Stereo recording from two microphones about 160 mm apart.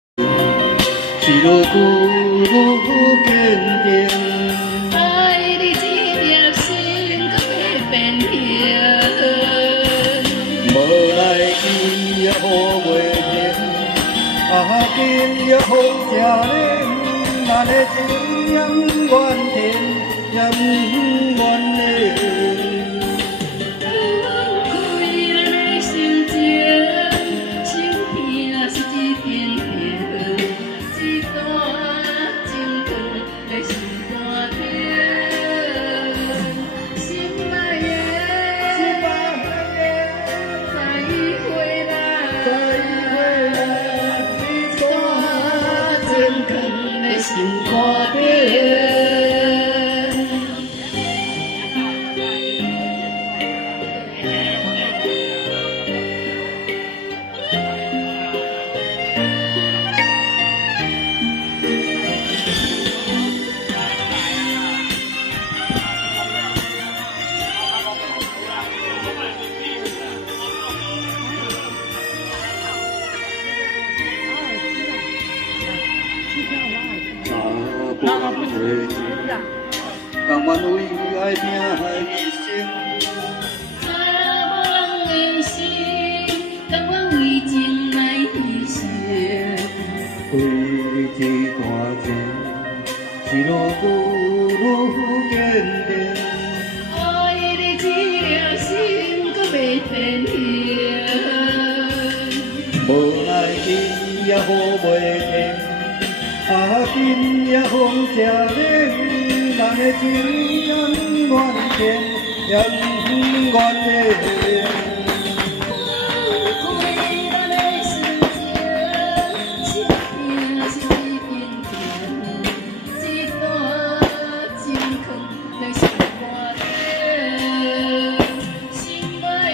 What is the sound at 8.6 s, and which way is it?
Music, 30° left (ahead or behind).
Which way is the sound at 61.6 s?
90° right.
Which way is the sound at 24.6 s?
40° left (ahead or behind).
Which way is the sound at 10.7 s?
35° left (ahead or behind).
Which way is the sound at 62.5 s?
40° right (ahead or behind).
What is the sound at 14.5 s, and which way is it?
Music, 30° left (ahead or behind).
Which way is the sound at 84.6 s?
30° left (ahead or behind).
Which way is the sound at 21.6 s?
45° left (ahead or behind).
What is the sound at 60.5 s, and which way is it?
Music, 65° right (ahead or behind).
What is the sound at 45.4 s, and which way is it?
Music, 45° left (ahead or behind).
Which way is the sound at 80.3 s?
5° left (ahead or behind).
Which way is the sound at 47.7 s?
35° left (ahead or behind).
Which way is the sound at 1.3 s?
35° left (ahead or behind).